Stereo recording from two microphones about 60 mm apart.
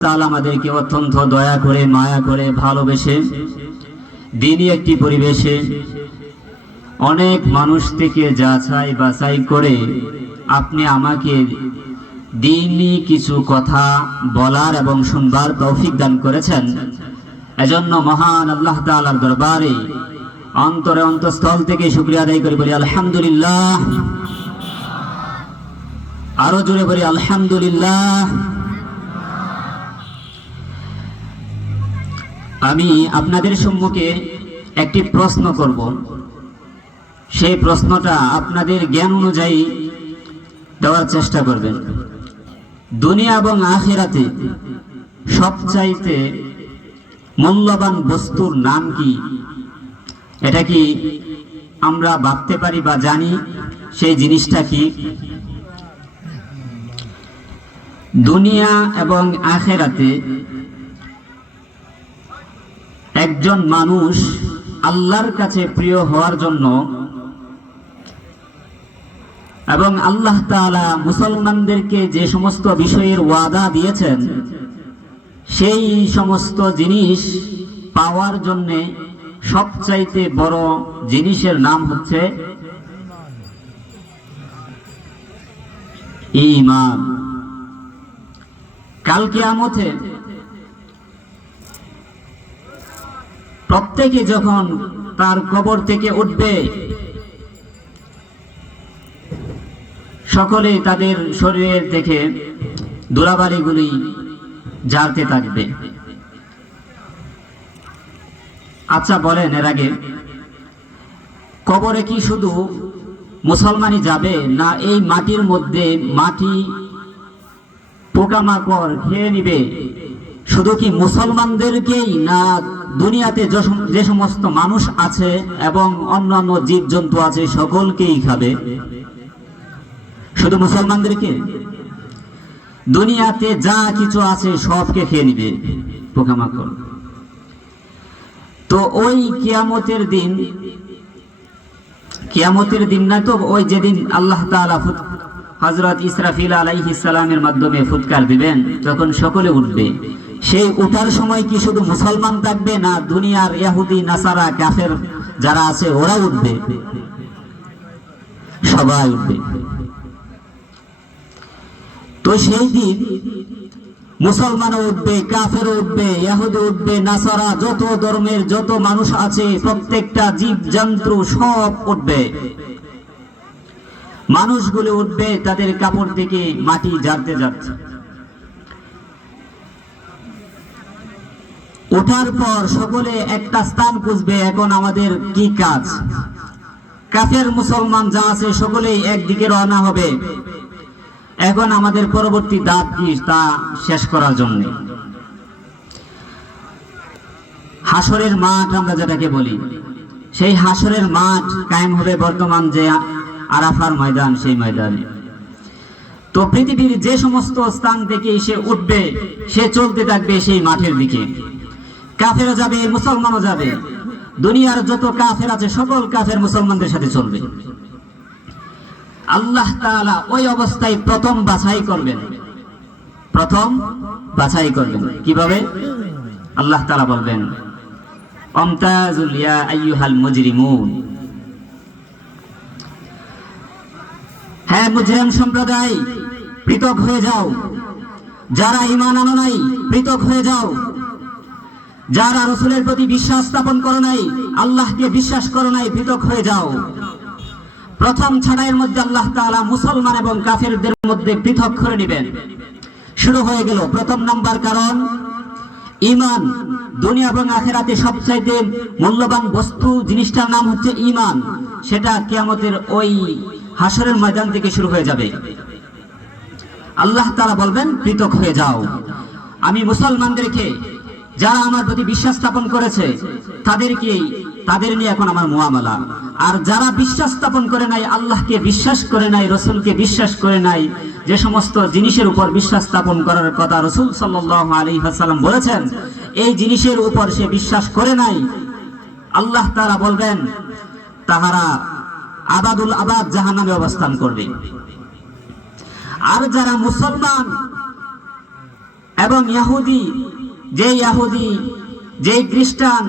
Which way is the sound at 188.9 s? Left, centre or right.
Left.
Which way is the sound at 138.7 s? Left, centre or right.
Left.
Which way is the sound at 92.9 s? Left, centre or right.
Left.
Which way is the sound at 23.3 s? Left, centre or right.
Left.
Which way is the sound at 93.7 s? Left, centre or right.
Left.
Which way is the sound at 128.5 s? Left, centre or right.
Left.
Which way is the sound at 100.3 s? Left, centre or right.
Left.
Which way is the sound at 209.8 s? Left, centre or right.
Left.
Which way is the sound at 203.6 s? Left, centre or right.
Left.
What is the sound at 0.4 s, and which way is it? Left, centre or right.
A man's voice, left.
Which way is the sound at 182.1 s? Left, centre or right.
Left.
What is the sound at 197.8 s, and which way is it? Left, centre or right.
A man's voice, left.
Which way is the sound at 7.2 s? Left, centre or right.
Left.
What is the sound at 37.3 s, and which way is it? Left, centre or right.
A man's voice, left.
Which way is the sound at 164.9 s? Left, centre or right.
Left.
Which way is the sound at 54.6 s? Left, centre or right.
Left.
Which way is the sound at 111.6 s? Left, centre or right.
Left.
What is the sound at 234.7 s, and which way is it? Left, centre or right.
A man's voice, left.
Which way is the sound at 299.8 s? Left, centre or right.
Left.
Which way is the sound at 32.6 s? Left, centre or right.
Left.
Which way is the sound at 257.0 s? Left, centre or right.
Left.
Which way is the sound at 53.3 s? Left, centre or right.
Left.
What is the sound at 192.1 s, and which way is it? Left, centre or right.
A man's voice, left.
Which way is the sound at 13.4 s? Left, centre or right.
Left.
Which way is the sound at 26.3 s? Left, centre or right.
Left.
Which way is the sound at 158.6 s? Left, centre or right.
Left.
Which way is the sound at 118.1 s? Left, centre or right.
Left.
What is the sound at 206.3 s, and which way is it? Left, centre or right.
A man's voice, left.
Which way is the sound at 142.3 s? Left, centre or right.
Left.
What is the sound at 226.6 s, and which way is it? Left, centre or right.
A man's voice, left.